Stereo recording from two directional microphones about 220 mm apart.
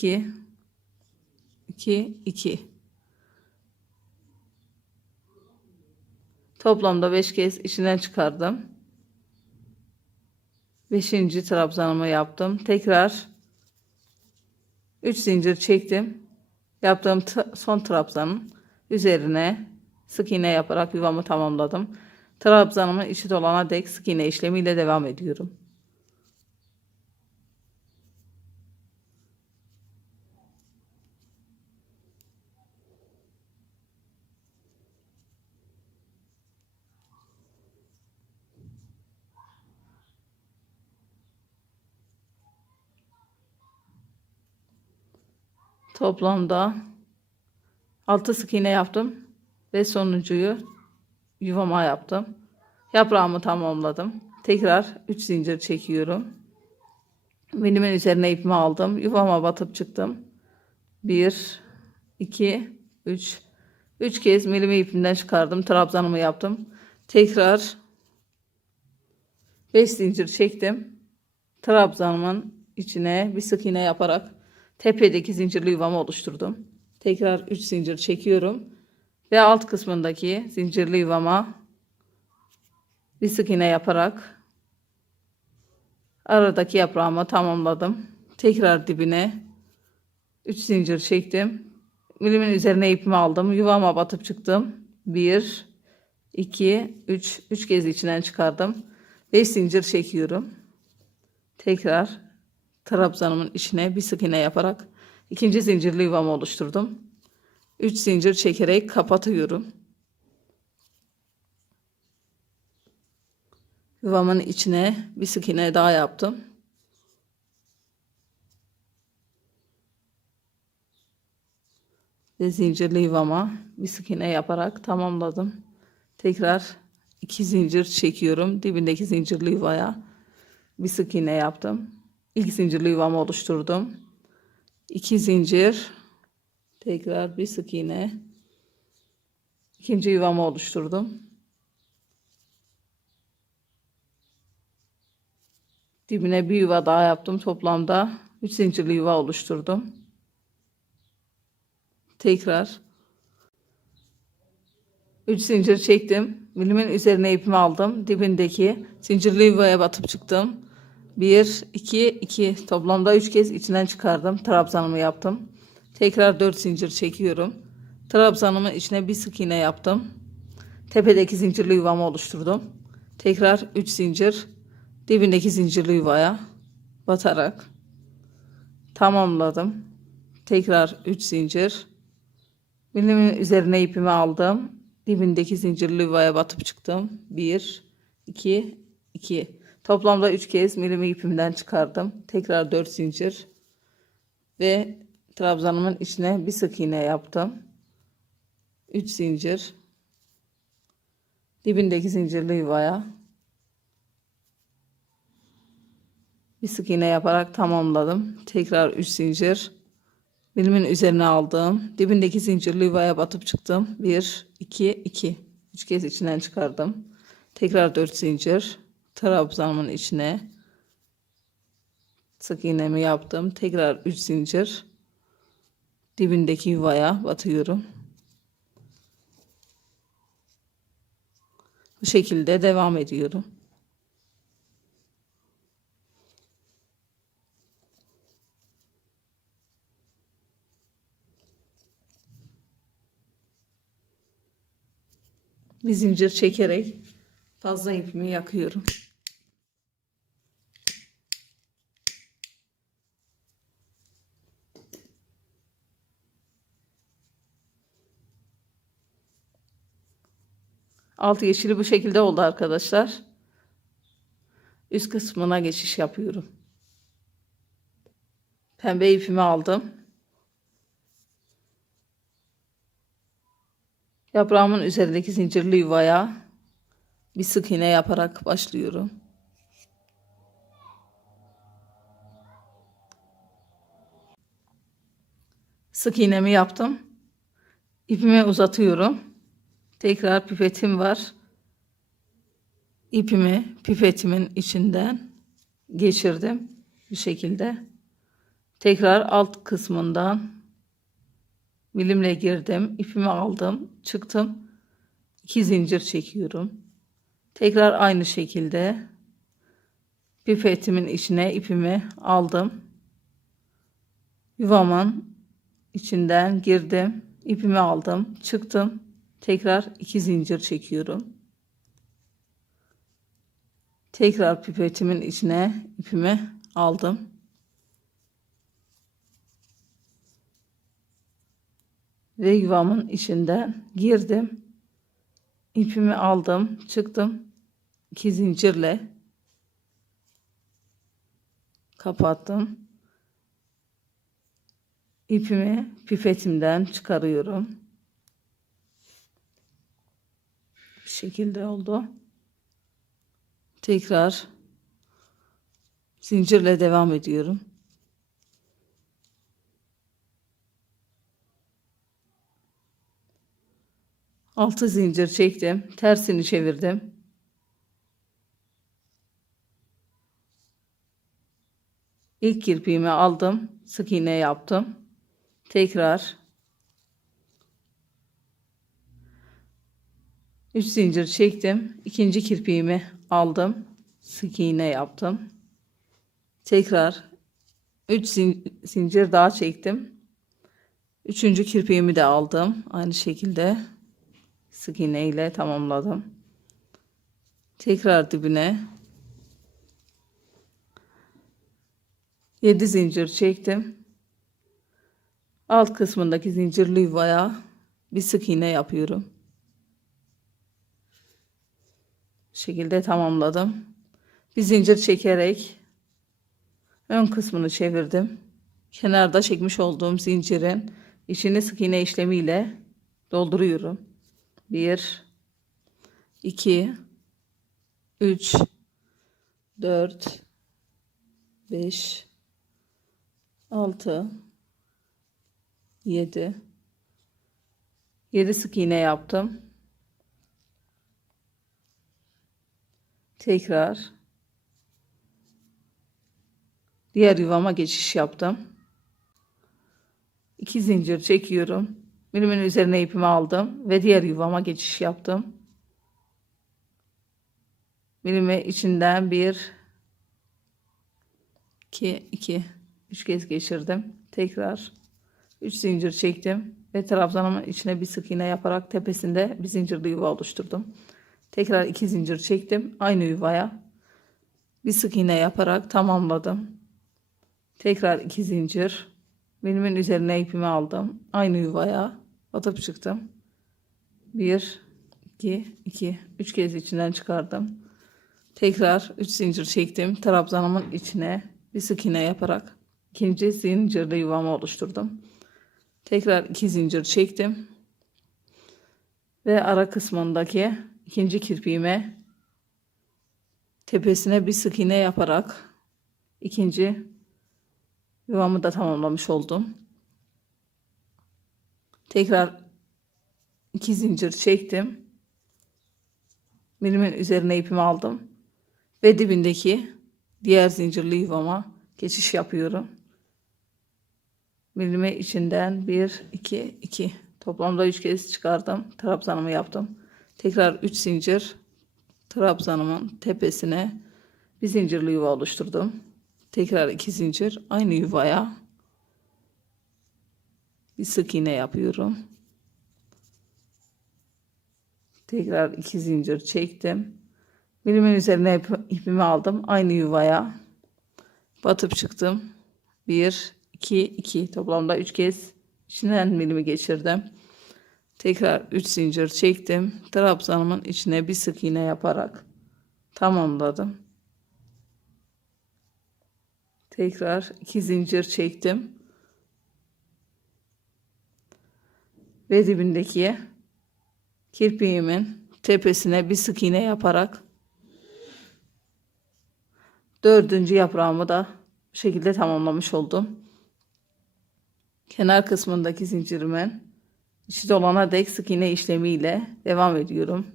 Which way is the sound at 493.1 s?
5° right (ahead or behind).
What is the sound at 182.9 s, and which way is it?
Speech, 10° right (ahead or behind).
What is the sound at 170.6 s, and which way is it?
Speech, 10° right (ahead or behind).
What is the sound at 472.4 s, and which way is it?
Speech, 10° right (ahead or behind).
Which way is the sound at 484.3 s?
5° right (ahead or behind).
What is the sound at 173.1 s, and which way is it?
Speech, 30° right (ahead or behind).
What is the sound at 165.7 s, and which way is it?
Speech, 15° right (ahead or behind).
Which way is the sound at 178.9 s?
10° right (ahead or behind).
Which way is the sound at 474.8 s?
30° right (ahead or behind).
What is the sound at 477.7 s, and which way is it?
Speech, 10° right (ahead or behind).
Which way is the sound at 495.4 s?
30° right (ahead or behind).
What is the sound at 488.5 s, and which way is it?
Speech, 25° right (ahead or behind).